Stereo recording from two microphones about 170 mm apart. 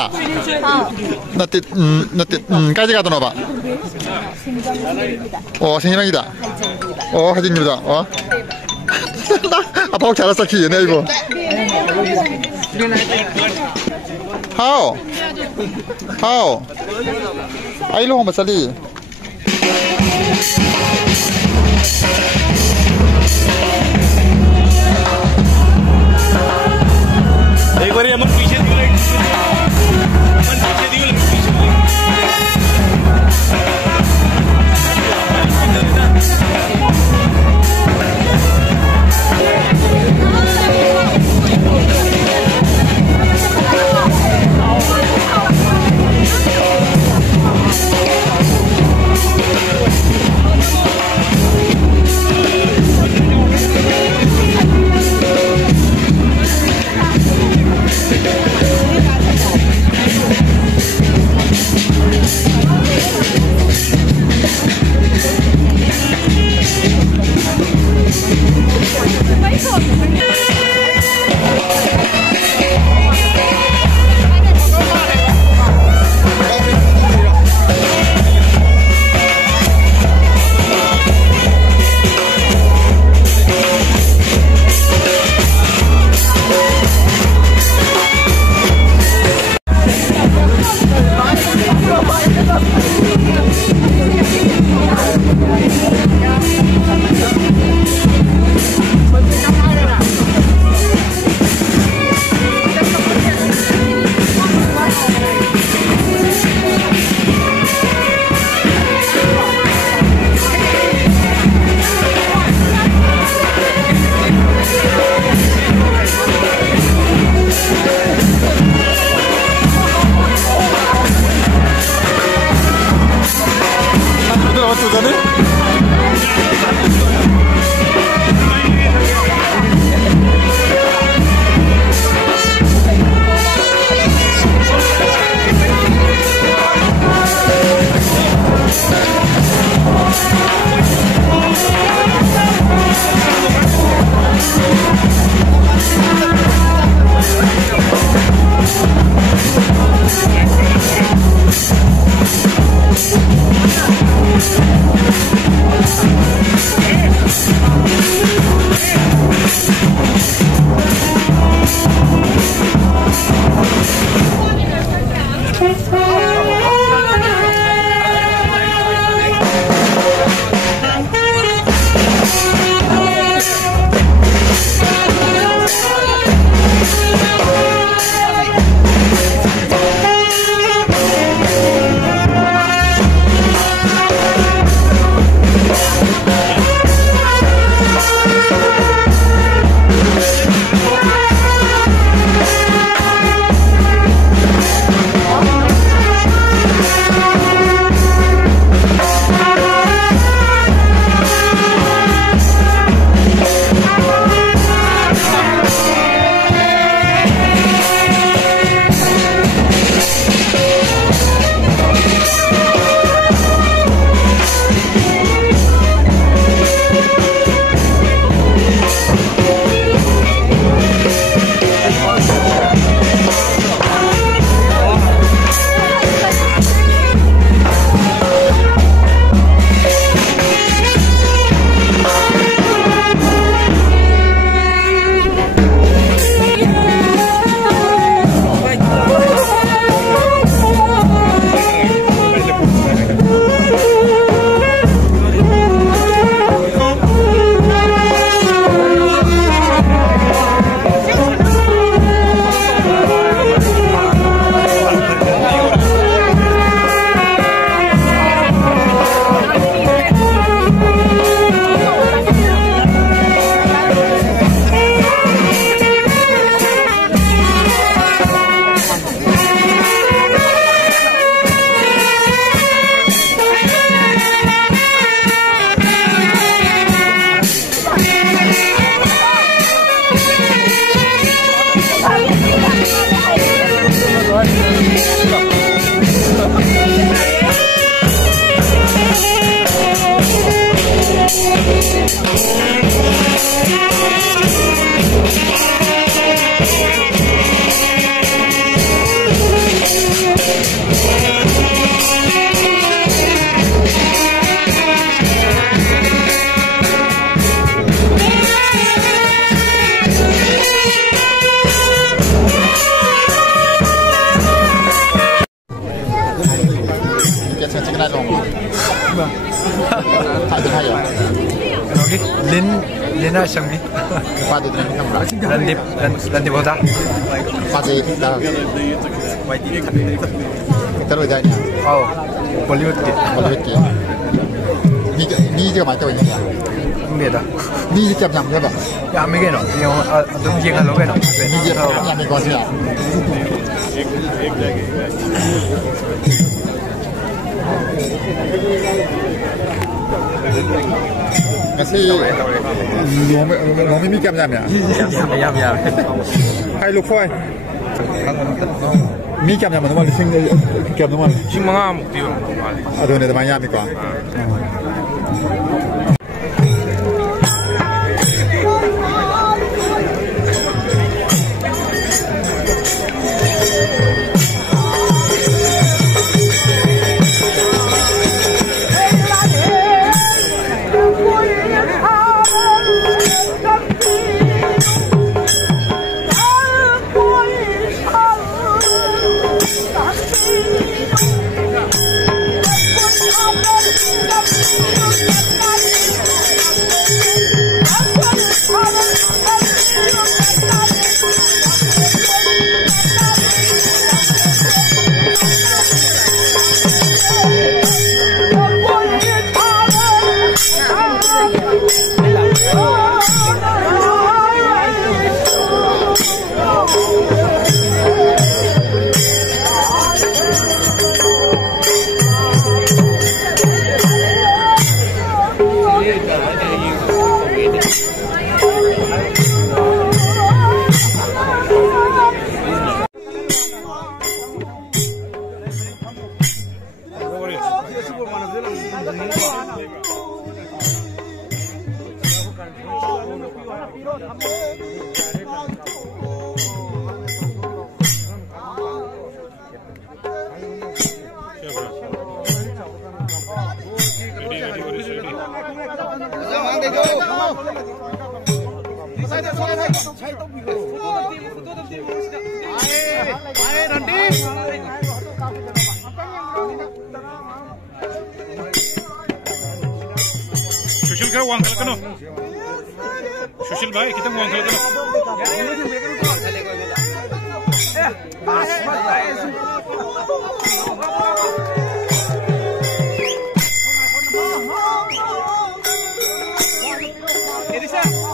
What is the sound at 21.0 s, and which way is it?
Music, 50° right (ahead or behind).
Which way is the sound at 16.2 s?
Centre (ahead or behind).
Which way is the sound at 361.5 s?
5° right (ahead or behind).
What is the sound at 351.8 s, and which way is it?
A man's voice, 45° left (ahead or behind).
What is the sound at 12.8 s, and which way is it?
Speech, 85° right.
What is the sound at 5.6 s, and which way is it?
Speech, 5° right (ahead or behind).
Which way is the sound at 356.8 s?
50° left (ahead or behind).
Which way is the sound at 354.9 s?
10° right (ahead or behind).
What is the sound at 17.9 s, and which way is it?
Speech, 10° right (ahead or behind).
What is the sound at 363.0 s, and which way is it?
A man's voice, 50° left (ahead or behind).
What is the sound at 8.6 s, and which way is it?
Music, centre (ahead or behind).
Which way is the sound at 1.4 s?
10° right (ahead or behind).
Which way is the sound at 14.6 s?
Centre (ahead or behind).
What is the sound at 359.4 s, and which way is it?
Speech, 40° left (ahead or behind).